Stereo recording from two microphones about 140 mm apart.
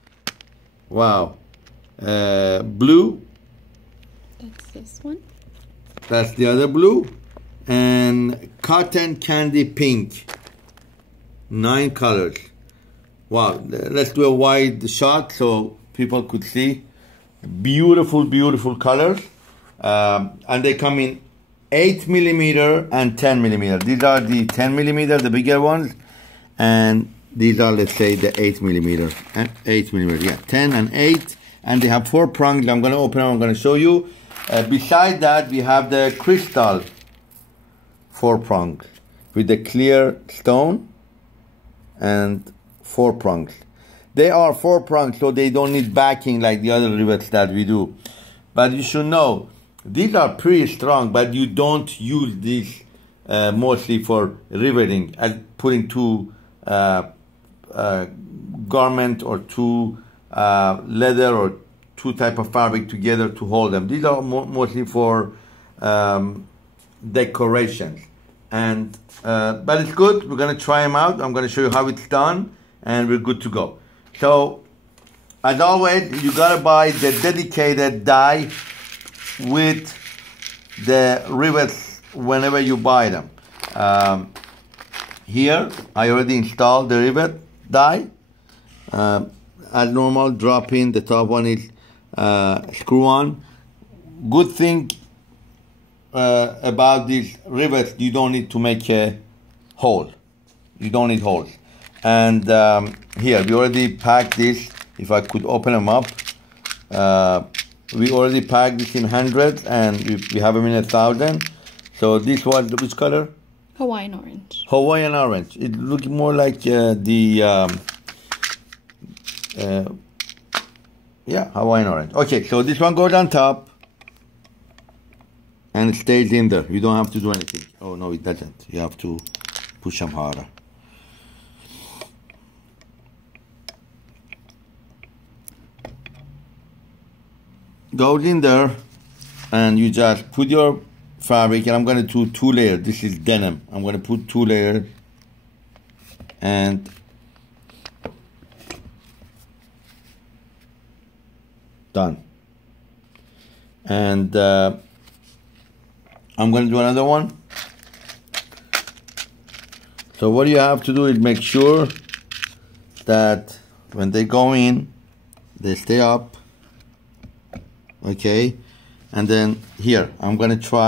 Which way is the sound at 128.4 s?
45° left (ahead or behind).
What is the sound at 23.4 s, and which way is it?
Speech, 25° left (ahead or behind).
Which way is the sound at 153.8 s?
40° left (ahead or behind).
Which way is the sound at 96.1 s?
65° left (ahead or behind).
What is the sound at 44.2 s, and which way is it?
Speech, 30° left (ahead or behind).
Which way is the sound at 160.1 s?
40° left (ahead or behind).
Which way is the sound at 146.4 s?
50° left (ahead or behind).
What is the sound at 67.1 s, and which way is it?
Speech, 55° left (ahead or behind).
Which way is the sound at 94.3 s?
45° left (ahead or behind).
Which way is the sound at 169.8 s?
45° left (ahead or behind).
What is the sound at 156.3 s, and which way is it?
Speech, 55° left (ahead or behind).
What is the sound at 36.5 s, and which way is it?
Speech, 15° left (ahead or behind).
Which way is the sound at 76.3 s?
25° left (ahead or behind).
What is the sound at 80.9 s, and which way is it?
Speech, 30° left (ahead or behind).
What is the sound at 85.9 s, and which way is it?
A man's voice, 25° left (ahead or behind).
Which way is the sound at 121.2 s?
45° left (ahead or behind).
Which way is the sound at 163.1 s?
35° left (ahead or behind).